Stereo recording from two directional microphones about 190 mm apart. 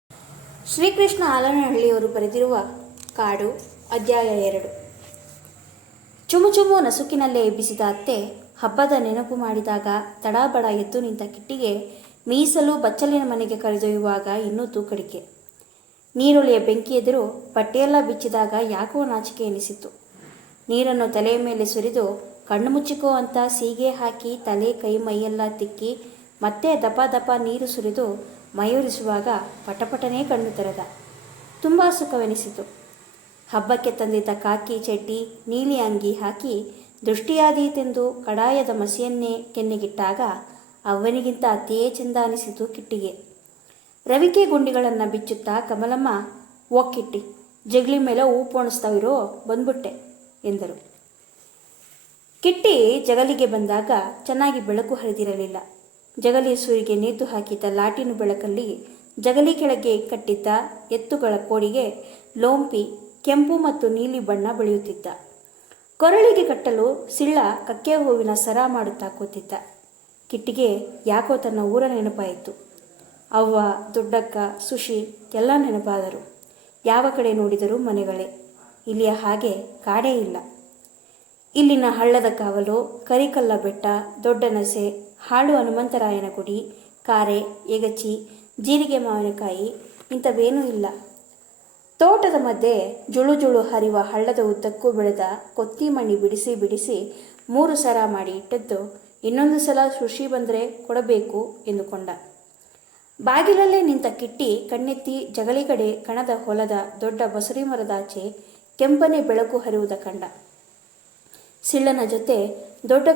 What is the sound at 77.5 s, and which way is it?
A woman's voice, 30° right (ahead or behind).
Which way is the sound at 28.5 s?
30° right (ahead or behind).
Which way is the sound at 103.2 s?
25° right (ahead or behind).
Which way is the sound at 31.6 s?
30° right (ahead or behind).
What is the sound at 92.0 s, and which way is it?
A woman's voice, 25° right (ahead or behind).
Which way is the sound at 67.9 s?
30° right (ahead or behind).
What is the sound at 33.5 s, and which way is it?
A woman's voice, 30° right (ahead or behind).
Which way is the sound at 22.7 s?
30° right (ahead or behind).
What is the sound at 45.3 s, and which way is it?
A woman's voice, 30° right (ahead or behind).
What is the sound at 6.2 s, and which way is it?
A woman's voice, 25° right (ahead or behind).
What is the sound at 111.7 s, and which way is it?
A woman's voice, 25° right (ahead or behind).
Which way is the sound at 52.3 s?
30° right (ahead or behind).